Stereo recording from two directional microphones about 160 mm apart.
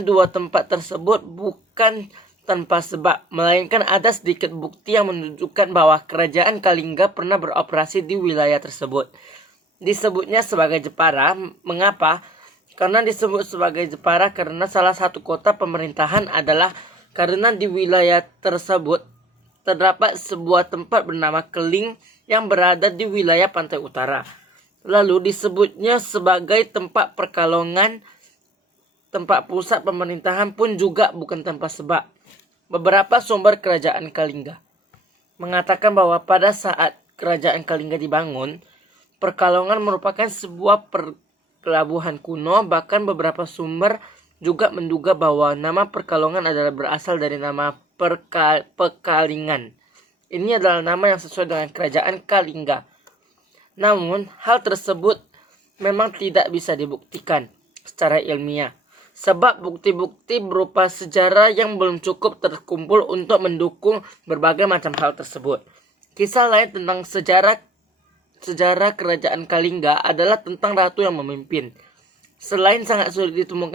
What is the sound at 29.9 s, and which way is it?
Speech, 25° right (ahead or behind).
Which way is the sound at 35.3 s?
25° right (ahead or behind).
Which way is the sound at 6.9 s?
25° right (ahead or behind).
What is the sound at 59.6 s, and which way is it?
Speech, centre (ahead or behind).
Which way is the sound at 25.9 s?
30° right (ahead or behind).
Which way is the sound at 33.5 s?
25° right (ahead or behind).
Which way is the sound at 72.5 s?
35° right (ahead or behind).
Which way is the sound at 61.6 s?
20° right (ahead or behind).